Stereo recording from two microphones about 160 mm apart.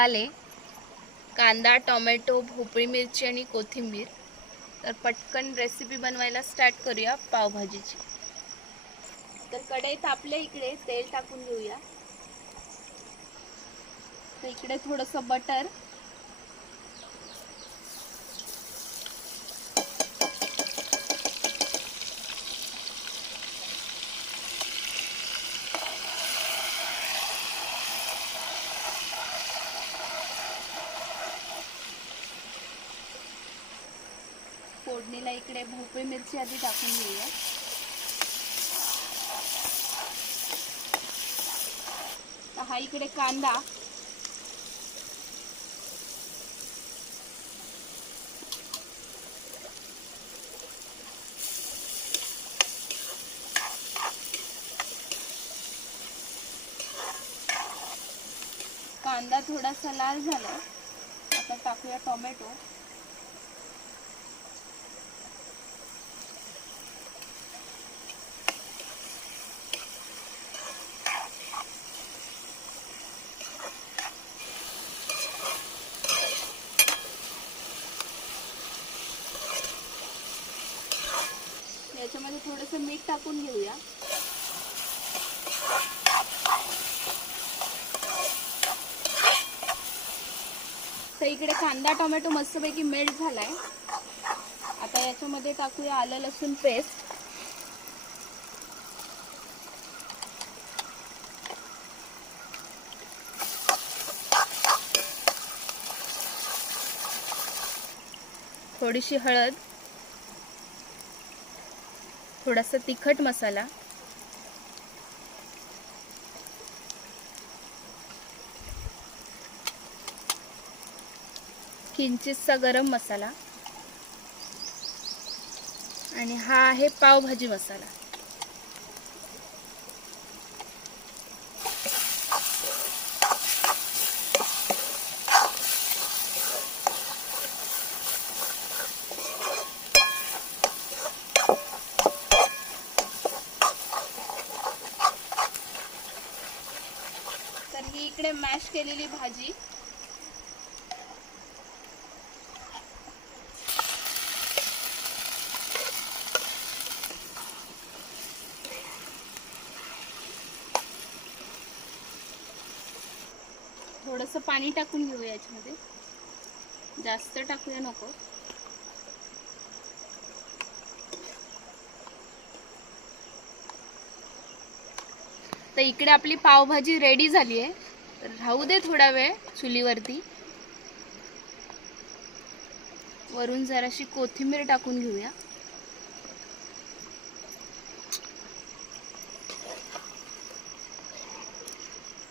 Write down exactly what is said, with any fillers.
आले कांदा, टोमॅटो, भोपळी मिरची आणि कोथिंबीर. तर पटकन रेसिपी बनवायला स्टार्ट करूया पावभाजीची. तर कढई तापले, इकडे तेल टाकून घेऊया. तर इकडे थोडंसं बटर, फोडणीला इकडे भोपळी मिरची आधी टाकून घेऊया. तर हा इकडे कांदा, कांदा थोडासा लाल झाला. आता टाकूया टोमॅटो. याच्यामध्ये थोडंसं मीठ टाकून घेऊया. तर इकडे कांदा टोमॅटो मस्तपैकी मेल्ट झालाय. आता याच्यामध्ये टाकूया आलं लसूण पेस्ट. थोडीशी हळद, थोडासा तिखट मसाला, किंचितसा गरम मसाला आणि हा आहे पावभाजी मसाला. ही इकडे मॅश केलेली भाजी, थोडंसं पाणी टाकून घेऊया. याच्यामध्ये जास्त टाकूया नको. तर इकडे आपली पावभाजी रेडी झाली आहे. राहू दे थोडा वेळ चुलीवरती. वरून जराशी कोथिंबीर टाकून घेऊया.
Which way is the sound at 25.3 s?
15° left (ahead or behind).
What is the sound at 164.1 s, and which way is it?
Speech, 35° left (ahead or behind).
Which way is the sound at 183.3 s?
90° left.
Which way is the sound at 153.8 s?
30° left (ahead or behind).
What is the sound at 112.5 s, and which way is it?
Speech, 90° left.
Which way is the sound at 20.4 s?
15° left (ahead or behind).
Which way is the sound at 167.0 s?
40° left (ahead or behind).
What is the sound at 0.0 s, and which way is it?
Speech, 60° left (ahead or behind).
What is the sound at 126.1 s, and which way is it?
Speech, 90° left.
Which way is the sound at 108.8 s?
90° left.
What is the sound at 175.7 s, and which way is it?
A woman's voice, 90° left.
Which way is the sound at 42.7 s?
40° left (ahead or behind).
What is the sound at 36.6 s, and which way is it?
Speech, 20° left (ahead or behind).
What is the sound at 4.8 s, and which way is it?
Speech, 70° left (ahead or behind).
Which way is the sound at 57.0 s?
15° left (ahead or behind).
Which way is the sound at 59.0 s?
35° left (ahead or behind).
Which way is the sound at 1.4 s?
90° left.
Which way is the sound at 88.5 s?
35° left (ahead or behind).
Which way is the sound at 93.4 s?
10° left (ahead or behind).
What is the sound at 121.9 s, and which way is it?
Speech, 90° left.